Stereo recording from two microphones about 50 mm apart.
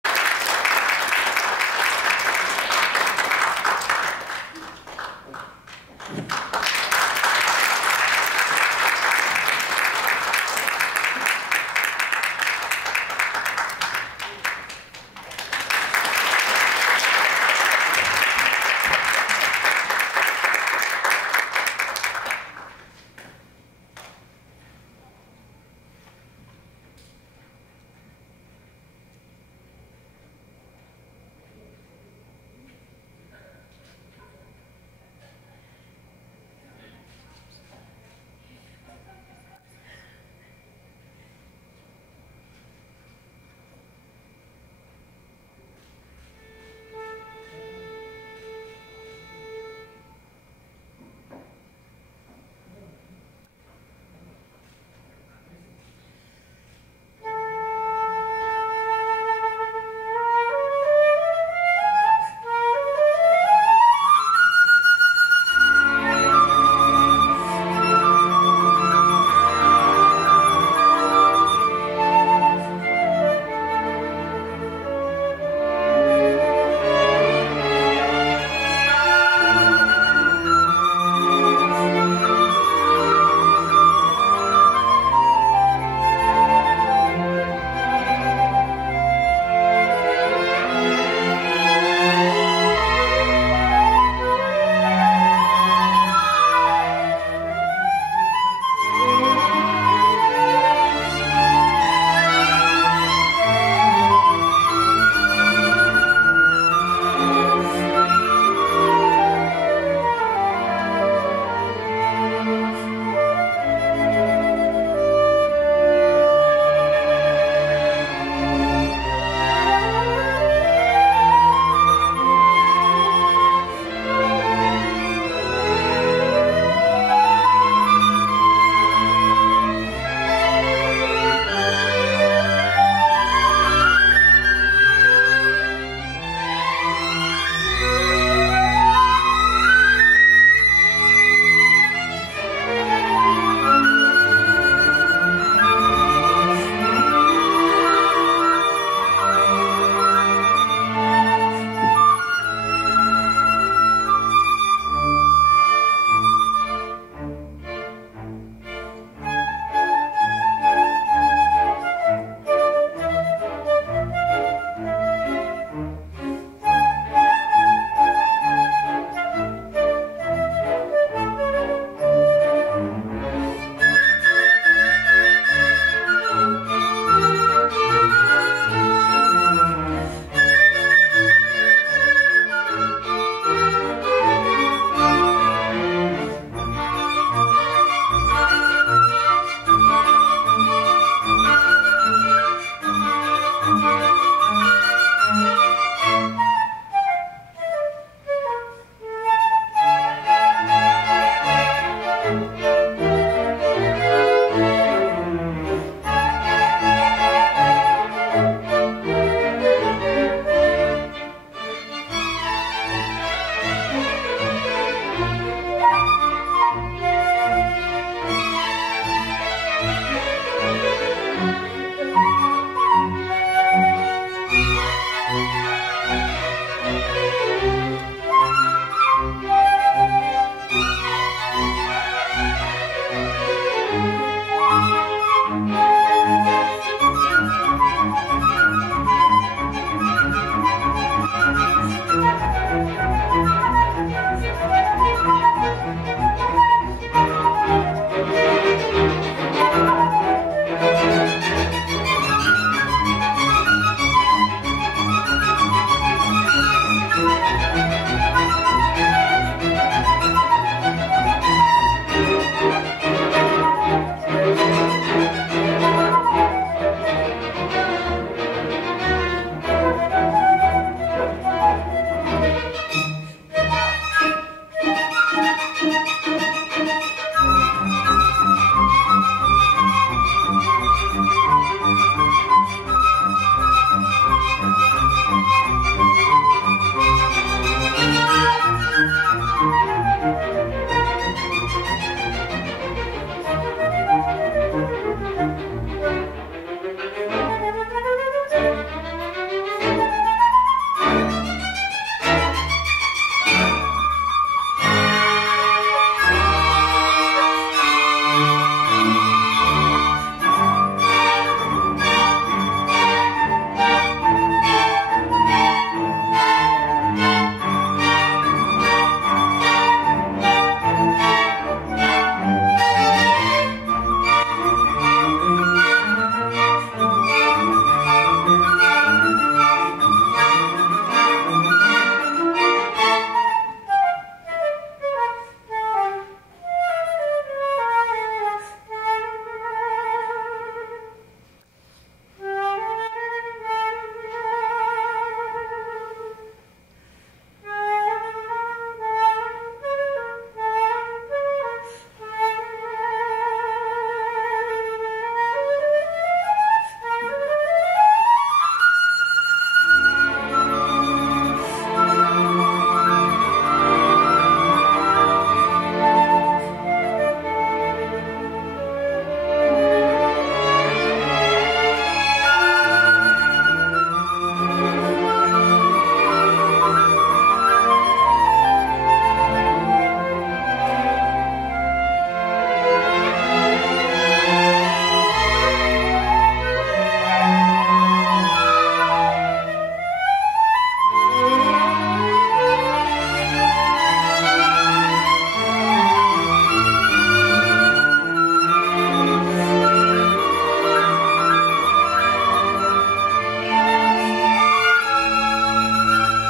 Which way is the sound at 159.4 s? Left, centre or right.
Right.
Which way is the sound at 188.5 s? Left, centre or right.
Right.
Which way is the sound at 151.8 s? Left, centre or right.
Right.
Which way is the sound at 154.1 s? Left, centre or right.
Right.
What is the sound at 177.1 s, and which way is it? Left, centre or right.
Music, right.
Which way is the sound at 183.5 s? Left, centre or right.
Right.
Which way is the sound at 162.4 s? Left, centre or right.
Right.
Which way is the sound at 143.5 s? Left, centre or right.
Right.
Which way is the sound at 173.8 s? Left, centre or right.
Right.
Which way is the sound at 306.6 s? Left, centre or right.
Right.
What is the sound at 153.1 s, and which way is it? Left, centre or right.
Music, left.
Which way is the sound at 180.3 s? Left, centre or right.
Right.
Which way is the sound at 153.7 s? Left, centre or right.
Left.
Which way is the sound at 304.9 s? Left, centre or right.
Right.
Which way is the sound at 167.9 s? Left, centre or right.
Right.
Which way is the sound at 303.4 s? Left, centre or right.
Centre.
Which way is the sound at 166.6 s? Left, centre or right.
Right.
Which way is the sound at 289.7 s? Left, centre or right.
Right.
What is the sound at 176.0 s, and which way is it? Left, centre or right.
Flute, right.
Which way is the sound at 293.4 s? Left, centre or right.
Right.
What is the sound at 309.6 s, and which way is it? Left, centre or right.
Music, right.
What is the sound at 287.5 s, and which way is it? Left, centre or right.
Music, centre.